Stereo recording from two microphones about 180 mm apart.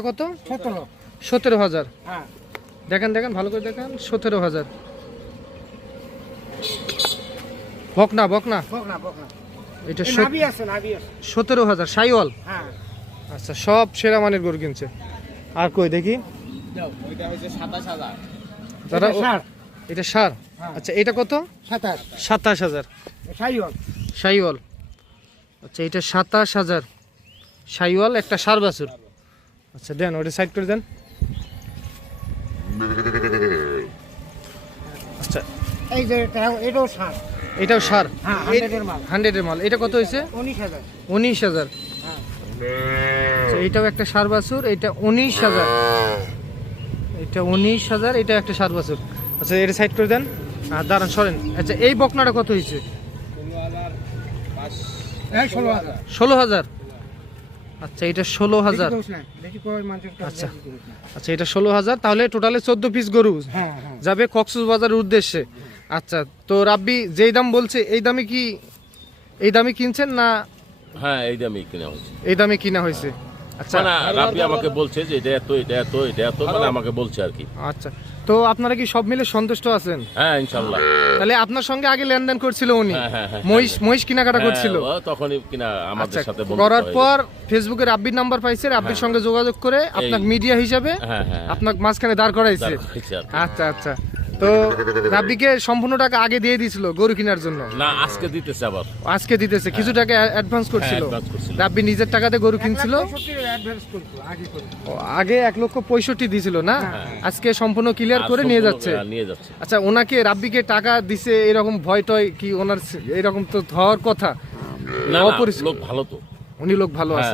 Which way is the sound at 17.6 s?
25° right (ahead or behind).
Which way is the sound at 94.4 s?
10° right (ahead or behind).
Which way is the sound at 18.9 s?
Centre (ahead or behind).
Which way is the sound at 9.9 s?
5° left (ahead or behind).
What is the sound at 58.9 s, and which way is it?
Speech, 70° right (ahead or behind).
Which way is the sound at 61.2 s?
Centre (ahead or behind).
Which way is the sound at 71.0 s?
Centre (ahead or behind).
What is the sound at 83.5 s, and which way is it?
Speech, 5° left (ahead or behind).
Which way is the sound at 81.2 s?
5° left (ahead or behind).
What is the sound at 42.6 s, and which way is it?
Livestock, 55° right (ahead or behind).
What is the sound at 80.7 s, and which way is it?
Speech, 25° left (ahead or behind).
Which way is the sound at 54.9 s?
80° right.